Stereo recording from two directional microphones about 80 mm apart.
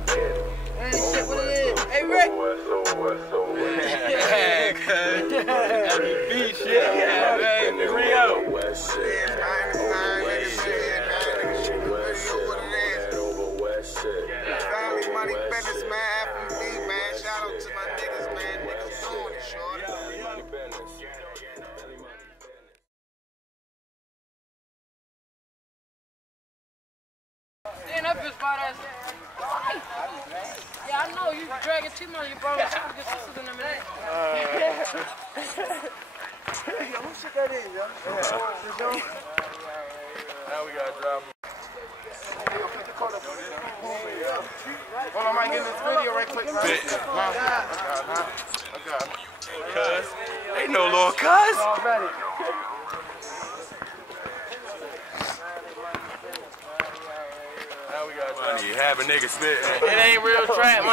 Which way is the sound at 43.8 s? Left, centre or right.
Left.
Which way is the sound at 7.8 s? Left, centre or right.
Right.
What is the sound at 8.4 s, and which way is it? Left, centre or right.
Music, right.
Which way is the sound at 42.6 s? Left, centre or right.
Right.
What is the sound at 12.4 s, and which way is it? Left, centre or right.
Music, centre.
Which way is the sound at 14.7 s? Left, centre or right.
Centre.